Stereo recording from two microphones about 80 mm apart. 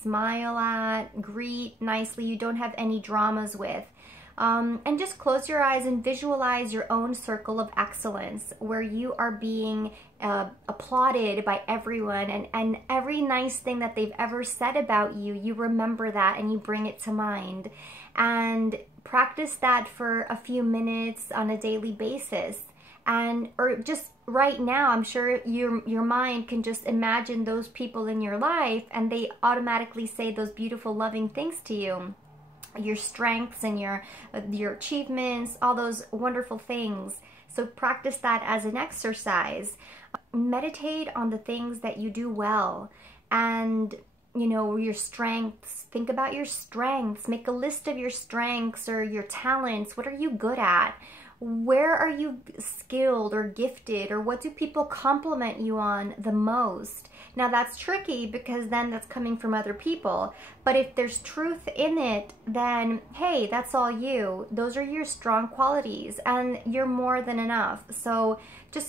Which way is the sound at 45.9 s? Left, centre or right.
Right.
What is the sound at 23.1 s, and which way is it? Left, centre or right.
A woman's voice, right.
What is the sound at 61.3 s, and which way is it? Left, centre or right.
Speech, centre.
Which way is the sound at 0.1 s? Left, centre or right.
Right.